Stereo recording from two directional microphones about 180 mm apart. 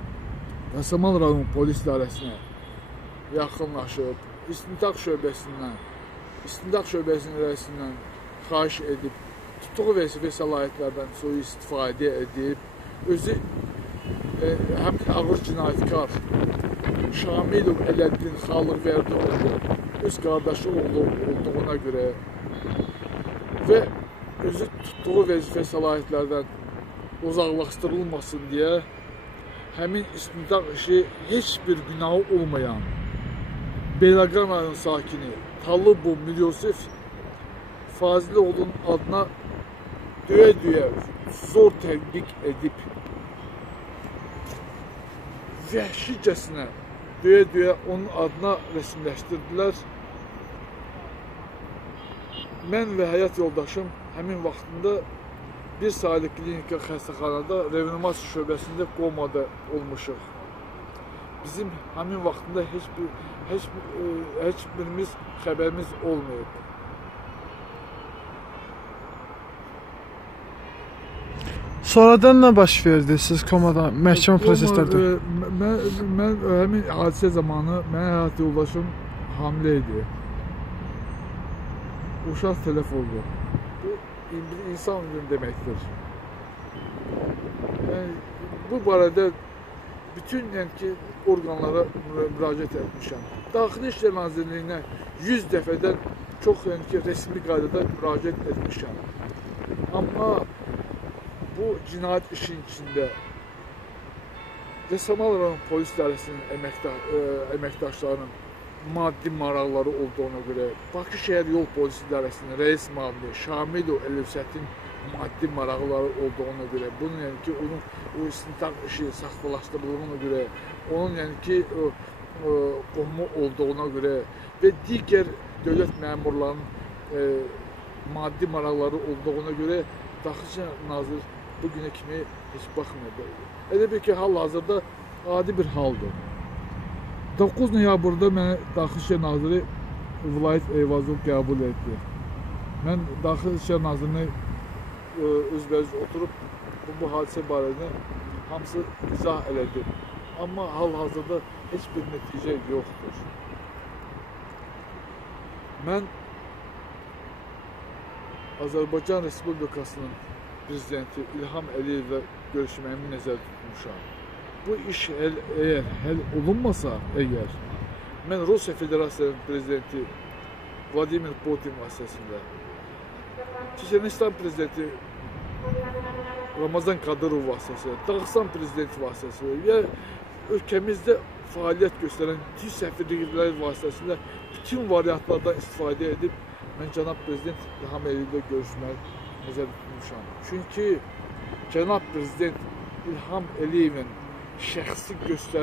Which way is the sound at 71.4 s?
10° left (ahead or behind).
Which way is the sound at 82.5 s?
15° left (ahead or behind).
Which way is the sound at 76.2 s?
15° left (ahead or behind).